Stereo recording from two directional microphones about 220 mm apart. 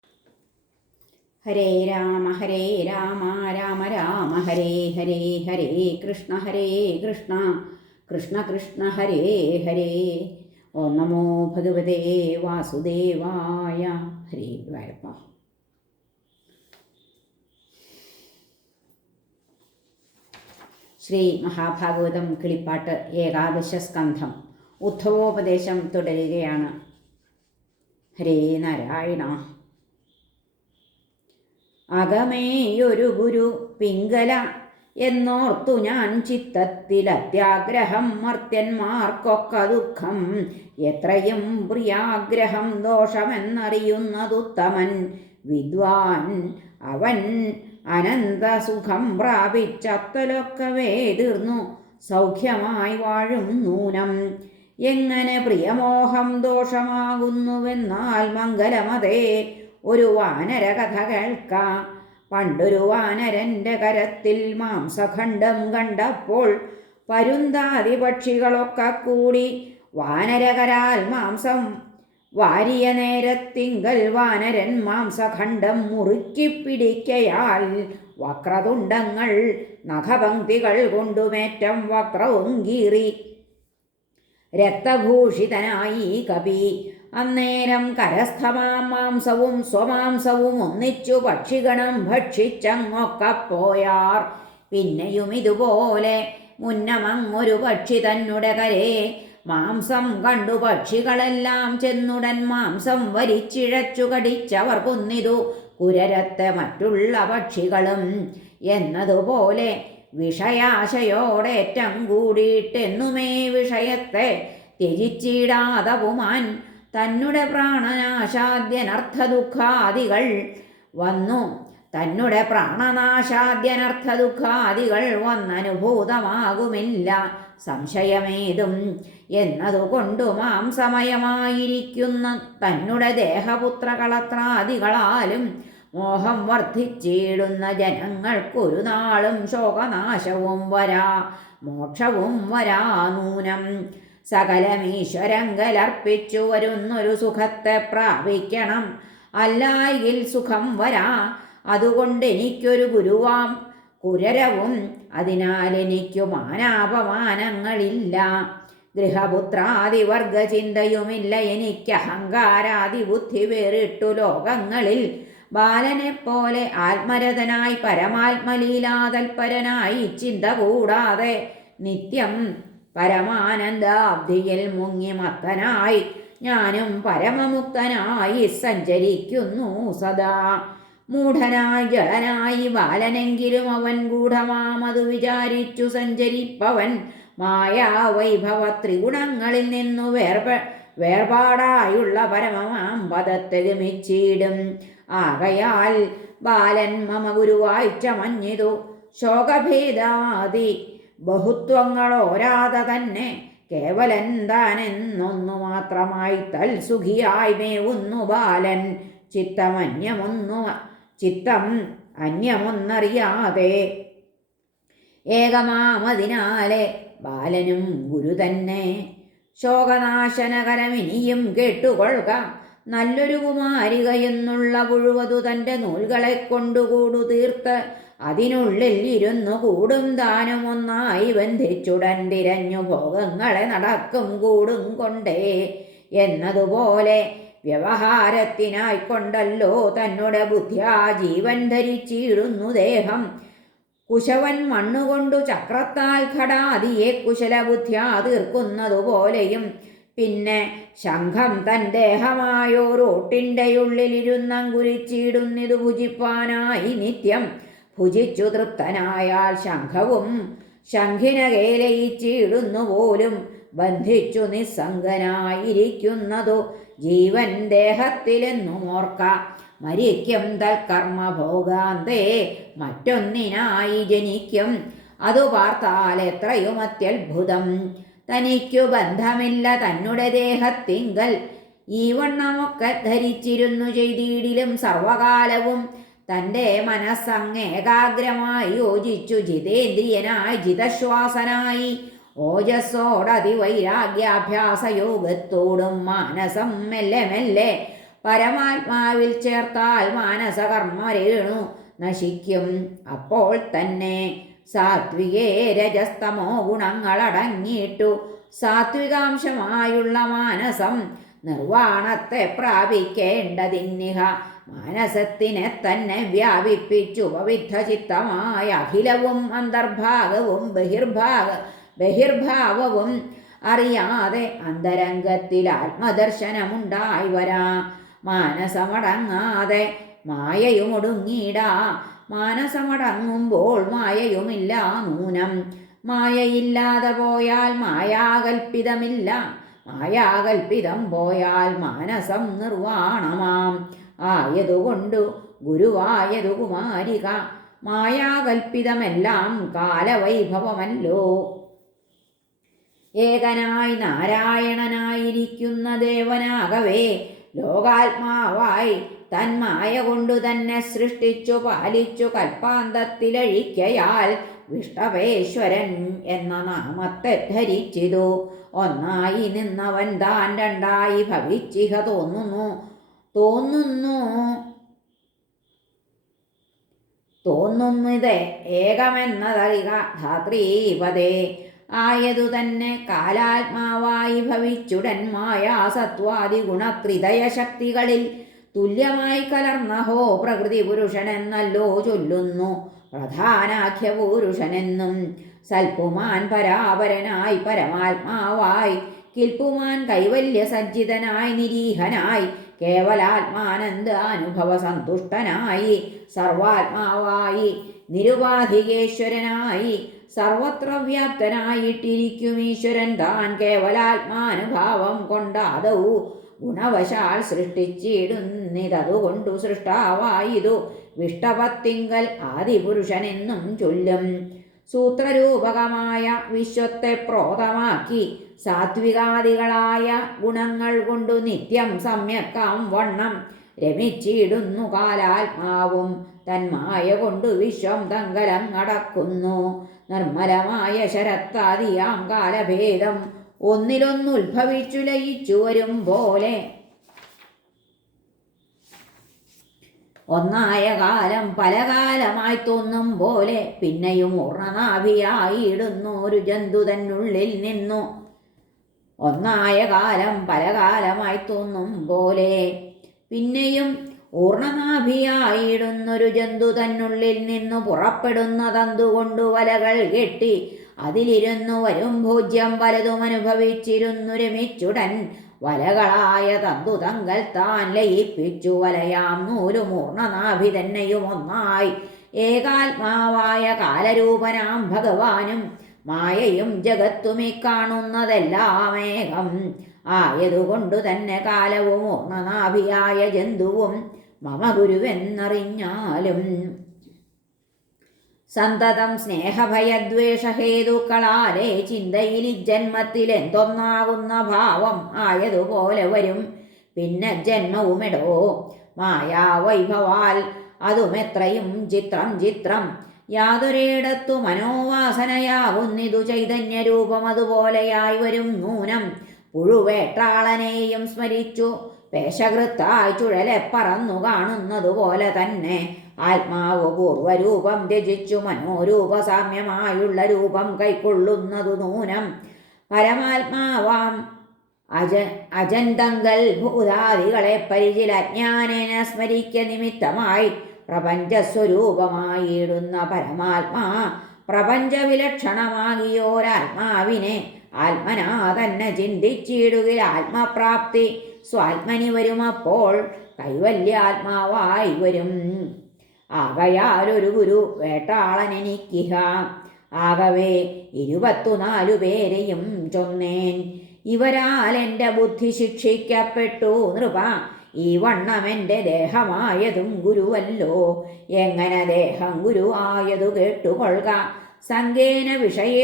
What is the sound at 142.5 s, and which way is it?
A woman's voice, 35° left (ahead or behind).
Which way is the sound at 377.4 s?
40° left (ahead or behind).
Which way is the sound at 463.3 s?
40° left (ahead or behind).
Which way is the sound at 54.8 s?
40° left (ahead or behind).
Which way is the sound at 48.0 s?
40° left (ahead or behind).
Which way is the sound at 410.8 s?
40° left (ahead or behind).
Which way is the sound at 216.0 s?
40° left (ahead or behind).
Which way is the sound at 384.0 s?
40° left (ahead or behind).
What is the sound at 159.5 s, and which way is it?
A woman's voice, 40° left (ahead or behind).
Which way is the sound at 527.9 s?
40° left (ahead or behind).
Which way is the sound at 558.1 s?
40° left (ahead or behind).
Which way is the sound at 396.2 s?
40° left (ahead or behind).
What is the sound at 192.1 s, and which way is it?
Speech, 40° left (ahead or behind).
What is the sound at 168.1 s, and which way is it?
A woman's voice, 40° left (ahead or behind).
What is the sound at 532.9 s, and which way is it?
A woman's voice, 40° left (ahead or behind).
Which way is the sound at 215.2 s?
40° left (ahead or behind).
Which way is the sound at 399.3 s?
40° left (ahead or behind).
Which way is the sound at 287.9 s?
40° left (ahead or behind).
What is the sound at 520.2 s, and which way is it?
A woman's voice, 40° left (ahead or behind).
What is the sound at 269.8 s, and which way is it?
A woman's voice, 35° left (ahead or behind).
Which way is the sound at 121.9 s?
35° left (ahead or behind).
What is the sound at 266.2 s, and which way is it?
A woman's voice, 40° left (ahead or behind).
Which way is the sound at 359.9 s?
40° left (ahead or behind).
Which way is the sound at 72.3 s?
40° left (ahead or behind).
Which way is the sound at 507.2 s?
40° left (ahead or behind).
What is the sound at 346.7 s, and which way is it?
Speech, 40° left (ahead or behind).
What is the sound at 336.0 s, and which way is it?
Speech, 40° left (ahead or behind).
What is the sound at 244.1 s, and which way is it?
A woman's voice, 40° left (ahead or behind).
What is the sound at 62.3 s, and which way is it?
A woman's voice, 40° left (ahead or behind).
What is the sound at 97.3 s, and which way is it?
Speech, 35° left (ahead or behind).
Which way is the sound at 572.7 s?
40° left (ahead or behind).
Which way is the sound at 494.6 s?
40° left (ahead or behind).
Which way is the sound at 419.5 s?
40° left (ahead or behind).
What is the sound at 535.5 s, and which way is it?
A woman's voice, 40° left (ahead or behind).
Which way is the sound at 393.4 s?
40° left (ahead or behind).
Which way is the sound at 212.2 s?
40° left (ahead or behind).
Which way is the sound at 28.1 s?
40° left (ahead or behind).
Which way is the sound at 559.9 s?
40° left (ahead or behind).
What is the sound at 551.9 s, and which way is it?
A woman's voice, 40° left (ahead or behind).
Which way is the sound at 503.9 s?
40° left (ahead or behind).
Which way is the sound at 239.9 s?
40° left (ahead or behind).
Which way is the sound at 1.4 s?
40° left (ahead or behind).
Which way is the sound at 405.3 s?
40° left (ahead or behind).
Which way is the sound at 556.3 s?
40° left (ahead or behind).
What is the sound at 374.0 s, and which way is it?
A woman's voice, 40° left (ahead or behind).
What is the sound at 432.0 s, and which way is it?
A woman's voice, 40° left (ahead or behind).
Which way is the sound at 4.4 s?
35° left (ahead or behind).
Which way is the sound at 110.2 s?
35° left (ahead or behind).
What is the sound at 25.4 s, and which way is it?
A woman's voice, 40° left (ahead or behind).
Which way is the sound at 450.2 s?
40° left (ahead or behind).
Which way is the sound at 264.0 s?
40° left (ahead or behind).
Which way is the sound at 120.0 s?
35° left (ahead or behind).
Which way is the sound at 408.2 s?
40° left (ahead or behind).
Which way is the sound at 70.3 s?
40° left (ahead or behind).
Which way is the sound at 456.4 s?
35° left (ahead or behind).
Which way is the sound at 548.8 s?
40° left (ahead or behind).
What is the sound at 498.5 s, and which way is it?
A woman's voice, 40° left (ahead or behind).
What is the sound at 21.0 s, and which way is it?
A woman's voice, 35° left (ahead or behind).